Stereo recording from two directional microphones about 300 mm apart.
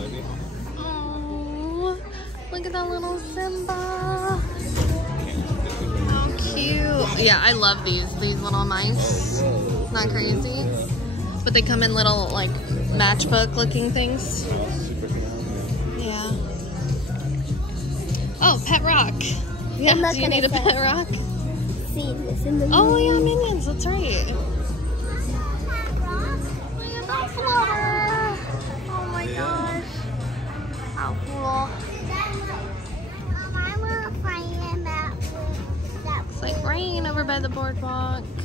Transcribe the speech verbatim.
Oh, look at that little Simba. How cute. Yeah, I love these, these little mice. Not crazy. But they come in little, like, matchbook looking things. Yeah. Oh, pet rock. Yeah, do you need a pet rock? See this in the oh, yeah, Minions, that's right. Look at that flutter. Oh my gosh. How cool. Looks like rain over by the boardwalk.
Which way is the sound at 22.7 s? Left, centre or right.
Left.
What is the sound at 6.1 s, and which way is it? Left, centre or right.
Music, left.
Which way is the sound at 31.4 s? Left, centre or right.
Centre.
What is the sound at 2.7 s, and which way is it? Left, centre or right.
Speech, centre.